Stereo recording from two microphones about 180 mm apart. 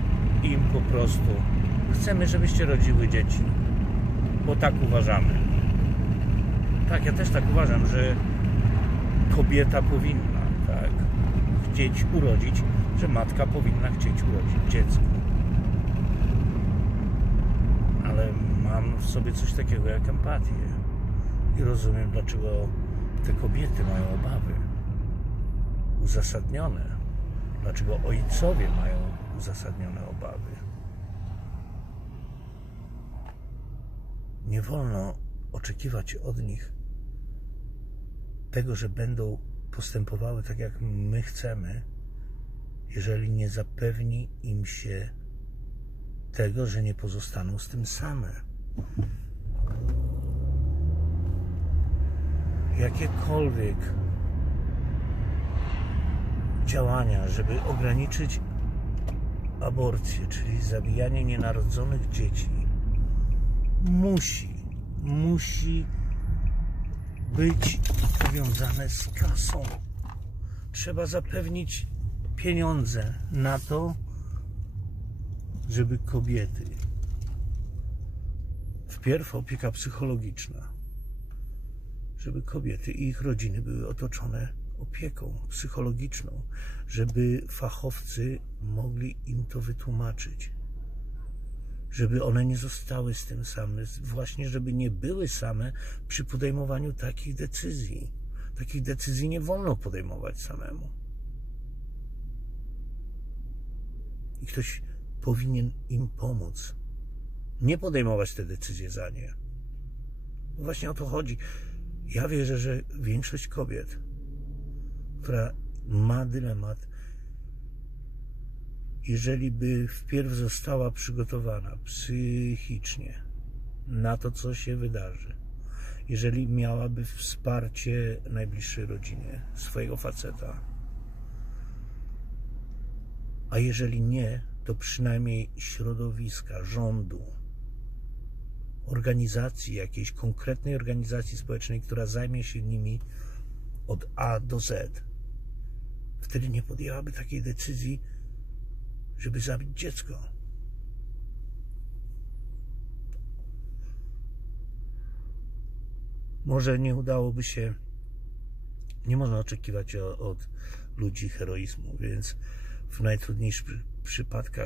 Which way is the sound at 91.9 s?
15° right (ahead or behind).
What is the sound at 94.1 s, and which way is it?
Speech, 15° right (ahead or behind).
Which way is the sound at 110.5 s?
15° right (ahead or behind).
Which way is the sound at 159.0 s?
10° right (ahead or behind).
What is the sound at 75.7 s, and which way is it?
Speech, 10° right (ahead or behind).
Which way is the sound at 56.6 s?
15° right (ahead or behind).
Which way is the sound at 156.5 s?
10° right (ahead or behind).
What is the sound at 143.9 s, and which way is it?
Speech, 5° right (ahead or behind).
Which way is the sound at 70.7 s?
10° right (ahead or behind).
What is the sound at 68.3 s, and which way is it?
Speech, 15° right (ahead or behind).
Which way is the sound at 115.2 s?
15° right (ahead or behind).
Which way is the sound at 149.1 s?
10° right (ahead or behind).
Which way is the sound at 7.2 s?
10° right (ahead or behind).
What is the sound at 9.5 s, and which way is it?
Speech, 10° right (ahead or behind).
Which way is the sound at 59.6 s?
10° right (ahead or behind).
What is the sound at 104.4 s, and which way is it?
Speech, 10° right (ahead or behind).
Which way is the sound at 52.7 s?
10° right (ahead or behind).